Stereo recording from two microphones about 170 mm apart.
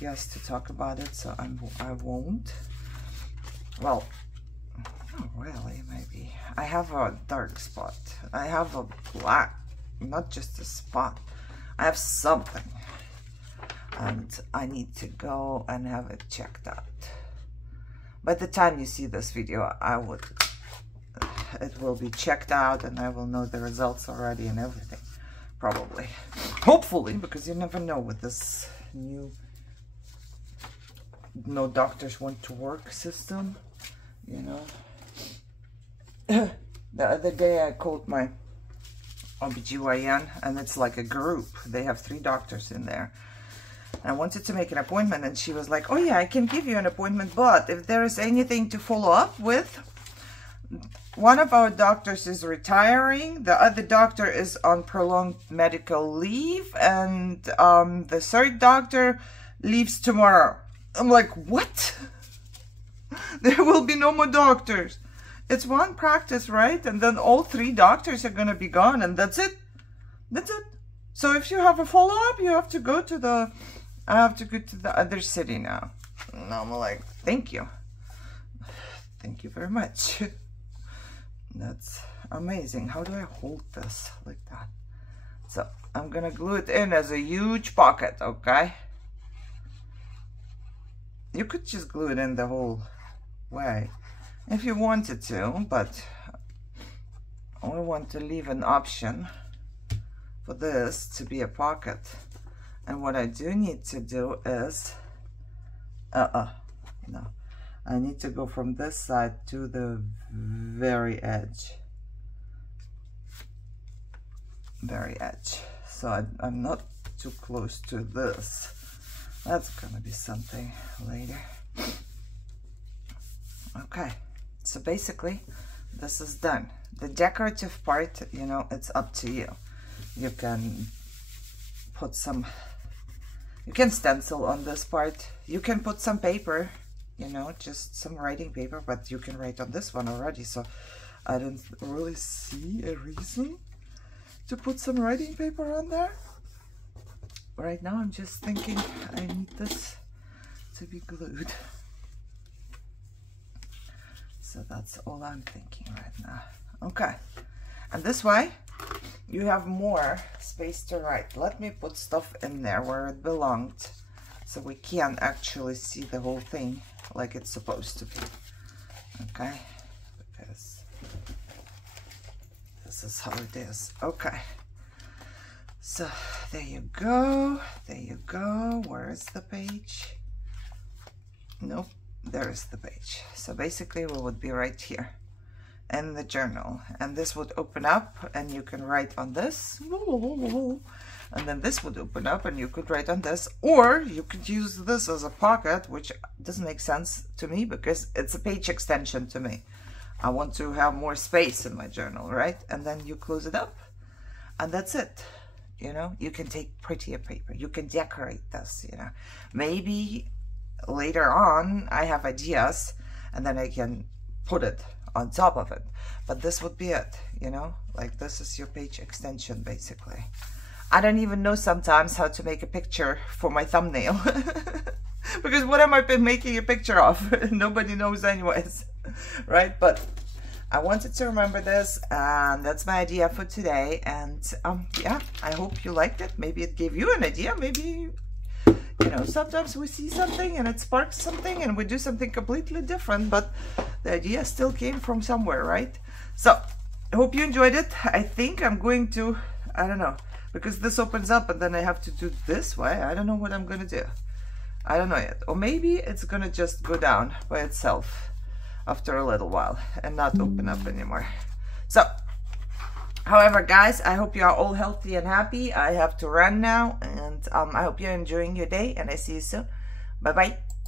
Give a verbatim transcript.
guests to talk about it, so I'm, I won't. Well, not really, maybe. I have a dark spot. I have a black, not just a spot. I have something. And I need to go and have it checked out. By the time you see this video, I would, it will be checked out and I will know the results already and everything. Probably. Hopefully, because you never know with this new no doctors want to work system, you know. The other day I called my O B G Y N and it's like a group. They have three doctors in there. I wanted to make an appointment and she was like, oh yeah, I can give you an appointment, but if there is anything to follow up with, one of our doctors is retiring, the other doctor is on prolonged medical leave, and um, the third doctor leaves tomorrow. I'm like, what? There will be no more doctors. It's one practice, right? And then all three doctors are going to be gone, and that's it. That's it. So if you have a follow-up, you have to go to the, I have to go to the other city now. And I'm like, thank you. Thank you very much. That's amazing. How do I hold this like that? So I'm going to glue it in as a huge pocket, okay? You could just glue it in the whole way if you wanted to, but I want to leave an option for this to be a pocket. And what I do need to do is, uh-uh, no. I need to go from this side to the very edge. Very edge. So I, I'm not too close to this. That's gonna be something later. Okay, so basically this is done. The decorative part, you know, it's up to you. You can put some, you can stencil on this part. You can put some paper, you know, just some writing paper, but you can write on this one already, so I don't really see a reason to put some writing paper on there. Right now I'm just thinking I need this to be glued. So that's all I'm thinking right now. Okay, and this way you have more space to write. Let me put stuff in there where it belonged so we can actually see the whole thing like it's supposed to be. Okay, because this is how it is. Okay, so there you go, there you go. Where's the page? Nope, there is the page. So basically we would be right here in the journal, and this would open up and you can write on this, and then this would open up and you could write on this, or you could use this as a pocket, which doesn't make sense to me because it's a page extension to me. I want to have more space in my journal, right? And then you close it up and that's it. You know, you can take prettier paper, you can decorate this, you know. Maybe later on I have ideas and then I can put it on top of it, but this would be it, you know, like this is your page extension basically. I don't even know sometimes how to make a picture for my thumbnail because what am I making a picture of? Nobody knows anyways, right? But I wanted to remember this, and that's my idea for today. And um yeah, I hope you liked it. Maybe it gave you an idea. Maybe, you know, sometimes we see something and it sparks something and we do something completely different, but the idea still came from somewhere, right? So I hope you enjoyed it. I think I'm going to, I don't know, because this opens up and then I have to do this way. I don't know what I'm gonna do. I don't know yet. Or maybe it's gonna just go down by itself after a little while and not open up anymore. So however, guys, I hope you are all healthy and happy. I have to run now, and um, I hope you're enjoying your day, and I see you soon. Bye bye.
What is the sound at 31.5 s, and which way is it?
Speech, 20° left (ahead or behind).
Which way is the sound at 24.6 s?
10° left (ahead or behind).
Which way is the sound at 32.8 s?
5° right (ahead or behind).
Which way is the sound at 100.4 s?
5° left (ahead or behind).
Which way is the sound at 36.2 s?
30° right (ahead or behind).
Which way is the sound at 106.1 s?
10° left (ahead or behind).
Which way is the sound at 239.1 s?
5° left (ahead or behind).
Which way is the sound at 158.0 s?
5° left (ahead or behind).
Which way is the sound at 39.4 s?
10° left (ahead or behind).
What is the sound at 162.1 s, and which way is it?
Speech, 10° left (ahead or behind).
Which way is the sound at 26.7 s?
5° left (ahead or behind).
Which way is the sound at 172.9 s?
10° left (ahead or behind).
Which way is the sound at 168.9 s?
5° left (ahead or behind).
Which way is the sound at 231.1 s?
20° left (ahead or behind).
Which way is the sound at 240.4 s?
15° right (ahead or behind).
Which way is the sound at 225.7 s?
5° left (ahead or behind).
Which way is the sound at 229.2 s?
20° left (ahead or behind).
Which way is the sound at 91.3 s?
5° left (ahead or behind).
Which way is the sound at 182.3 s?
Centre (ahead or behind).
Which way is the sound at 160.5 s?
35° left (ahead or behind).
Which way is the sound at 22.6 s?
5° left (ahead or behind).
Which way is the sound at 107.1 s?
5° right (ahead or behind).